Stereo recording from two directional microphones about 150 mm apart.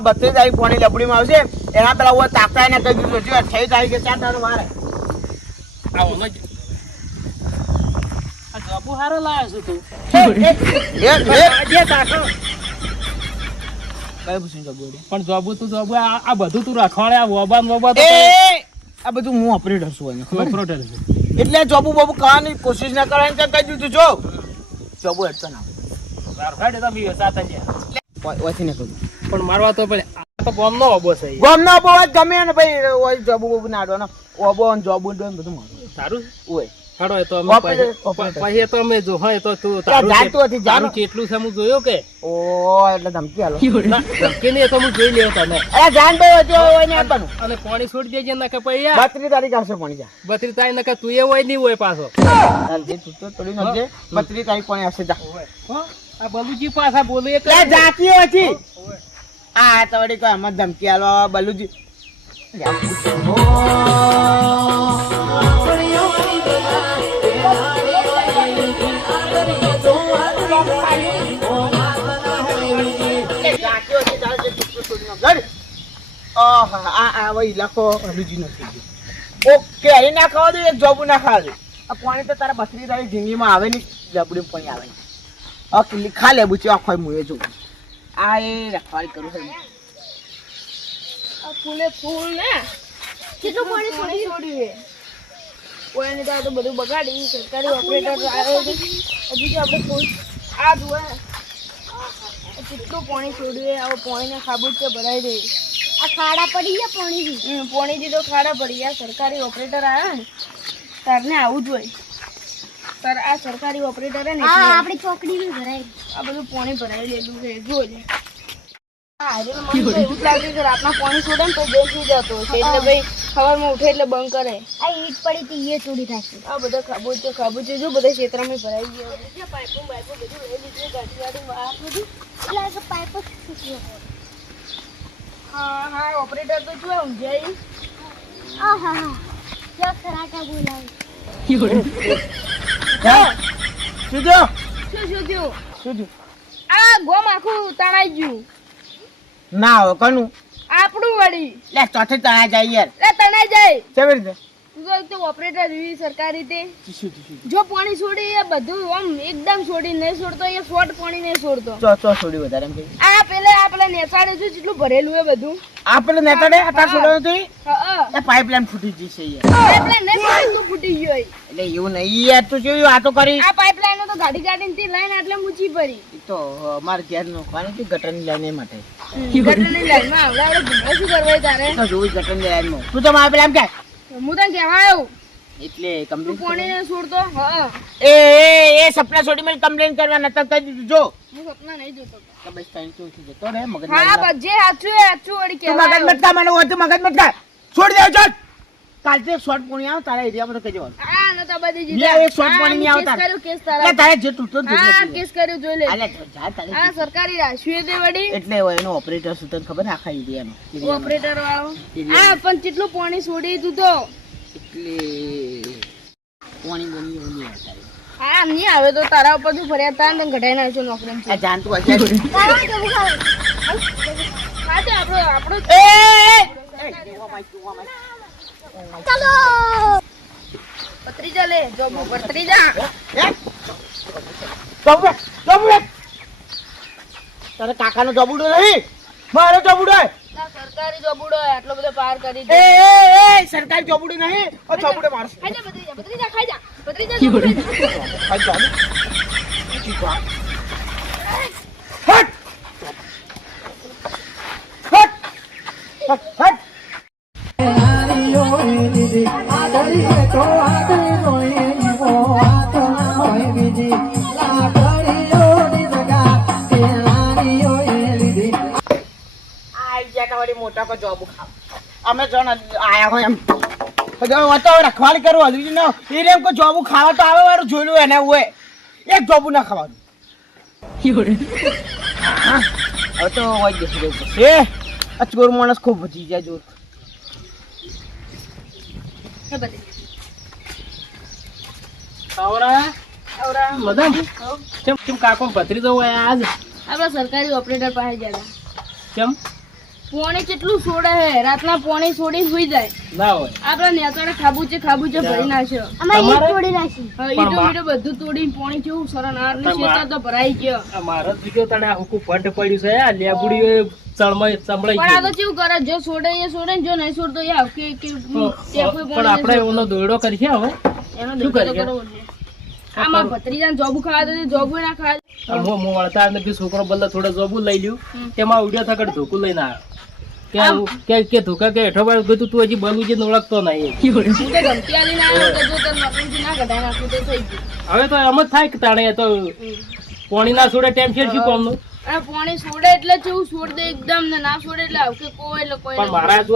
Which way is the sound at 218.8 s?
25° right (ahead or behind).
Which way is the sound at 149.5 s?
25° right (ahead or behind).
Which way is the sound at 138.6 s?
Centre (ahead or behind).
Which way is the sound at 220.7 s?
15° right (ahead or behind).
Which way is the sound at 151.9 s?
30° right (ahead or behind).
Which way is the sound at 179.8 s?
Centre (ahead or behind).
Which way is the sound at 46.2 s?
Centre (ahead or behind).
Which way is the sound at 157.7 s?
60° right (ahead or behind).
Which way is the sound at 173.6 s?
90° right.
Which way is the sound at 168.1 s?
5° left (ahead or behind).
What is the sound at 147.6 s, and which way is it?
Speech, 65° right (ahead or behind).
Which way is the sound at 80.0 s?
40° right (ahead or behind).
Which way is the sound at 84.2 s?
10° right (ahead or behind).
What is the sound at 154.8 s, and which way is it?
Speech, 60° right (ahead or behind).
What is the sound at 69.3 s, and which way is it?
Music, 10° right (ahead or behind).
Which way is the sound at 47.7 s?
50° right (ahead or behind).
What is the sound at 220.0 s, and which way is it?
Speech, 60° right (ahead or behind).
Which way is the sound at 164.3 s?
65° right (ahead or behind).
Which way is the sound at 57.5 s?
65° left (ahead or behind).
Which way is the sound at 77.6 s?
Centre (ahead or behind).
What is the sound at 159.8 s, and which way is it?
Speech, 60° right (ahead or behind).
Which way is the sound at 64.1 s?
30° left (ahead or behind).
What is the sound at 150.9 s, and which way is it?
Speech, 60° right (ahead or behind).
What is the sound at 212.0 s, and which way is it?
Speech, 25° right (ahead or behind).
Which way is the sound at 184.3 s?
70° right (ahead or behind).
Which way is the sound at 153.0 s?
65° right (ahead or behind).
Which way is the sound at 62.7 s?
10° right (ahead or behind).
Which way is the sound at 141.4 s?
Centre (ahead or behind).